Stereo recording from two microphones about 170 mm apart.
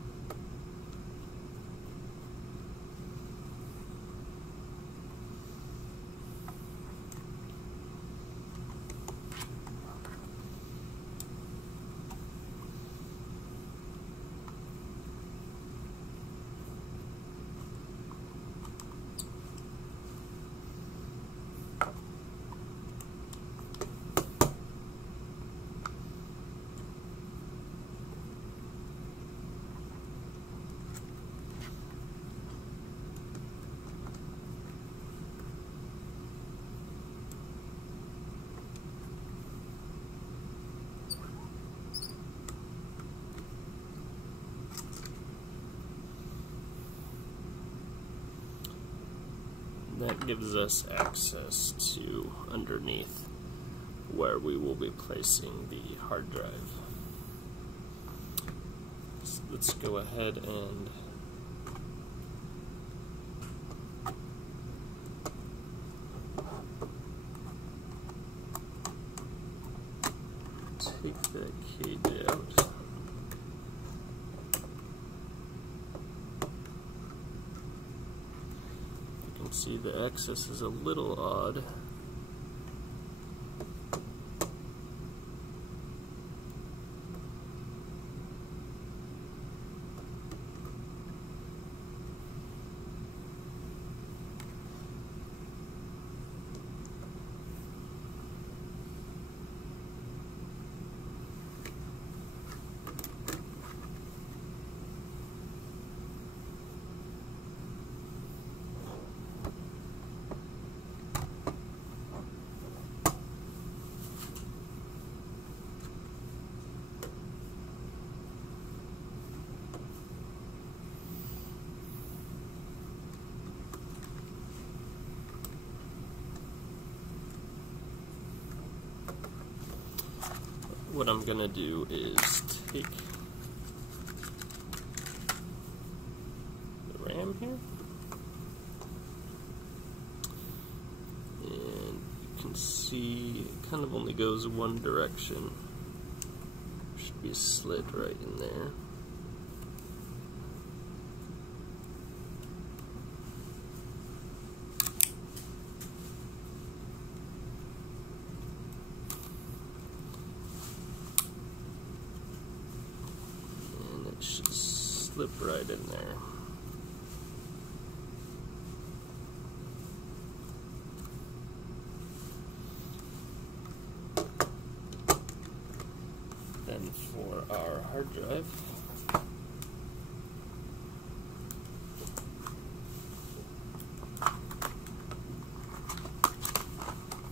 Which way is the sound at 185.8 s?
30° left (ahead or behind).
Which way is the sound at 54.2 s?
25° left (ahead or behind).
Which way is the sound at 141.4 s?
35° left (ahead or behind).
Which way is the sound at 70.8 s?
25° left (ahead or behind).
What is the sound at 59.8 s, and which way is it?
Speech, 35° left (ahead or behind).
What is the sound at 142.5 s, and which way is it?
Speech, 35° left (ahead or behind).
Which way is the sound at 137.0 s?
35° left (ahead or behind).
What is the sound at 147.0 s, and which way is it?
Speech, 25° left (ahead or behind).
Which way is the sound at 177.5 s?
35° left (ahead or behind).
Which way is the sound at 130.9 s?
35° left (ahead or behind).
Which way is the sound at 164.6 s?
30° left (ahead or behind).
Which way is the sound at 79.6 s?
30° left (ahead or behind).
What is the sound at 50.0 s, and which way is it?
Speech, 35° left (ahead or behind).